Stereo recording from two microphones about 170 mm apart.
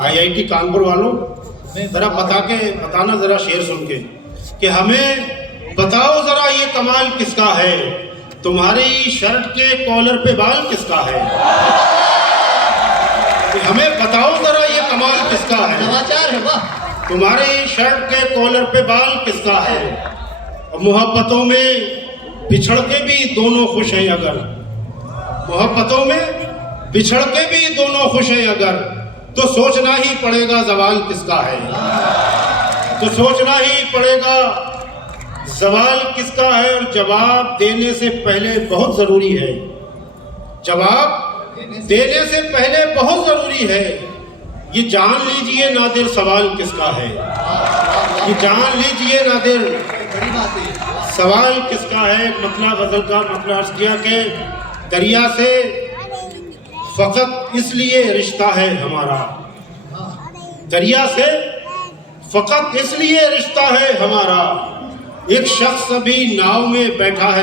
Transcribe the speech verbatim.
IIT Kanpur वालों जरा बता के बताना जरा शेर सुन के कि हमें बताओ जरा ये कमाल किसका है, तुम्हारी शर्ट के कॉलर पे बाल किसका है। हमें बताओ जरा ये कमाल किसका है, तुम्हारी शर्ट के कॉलर पे बाल किसका है। और मोहब्बतों में बिछड़ के भी दोनों खुश हैं अगर, मोहब्बतों में बिछड़ के भी दोनों खुश हैं अगर, तो सोचना ही पड़ेगा ज़वाल किसका है, तो सोचना ही पड़ेगा ज़वाल किसका है। और जवाब देने से पहले बहुत ज़रूरी है, जवाब देने से पहले बहुत ज़रूरी है ये जान लीजिए नादिर सवाल किसका है, ये जान लीजिए नादिर सवाल किसका है। मतलब गज़ल का मतलब अर्ज़ किया कि दरिया से फ़कत इसलिए रिश्ता है हमारा, दरिया से फ़कत इसलिए रिश्ता है हमारा, एक शख्स अभी नाव में बैठा है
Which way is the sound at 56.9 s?
30° left (ahead or behind).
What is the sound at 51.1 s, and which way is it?
A man's voice, 30° left (ahead or behind).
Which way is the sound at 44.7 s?
30° left (ahead or behind).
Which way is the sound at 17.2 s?
30° left (ahead or behind).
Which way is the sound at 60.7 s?
30° left (ahead or behind).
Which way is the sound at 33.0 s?
30° left (ahead or behind).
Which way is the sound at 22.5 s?
30° left (ahead or behind).